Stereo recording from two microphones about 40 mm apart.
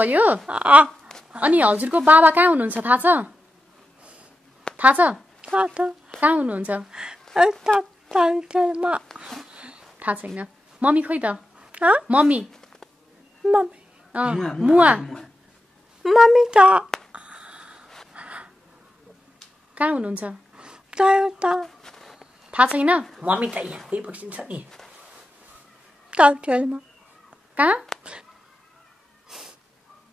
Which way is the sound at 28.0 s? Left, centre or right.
Right.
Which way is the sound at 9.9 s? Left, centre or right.
Right.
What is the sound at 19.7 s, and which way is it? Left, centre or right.
A woman's voice, right.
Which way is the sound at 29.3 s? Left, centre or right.
Centre.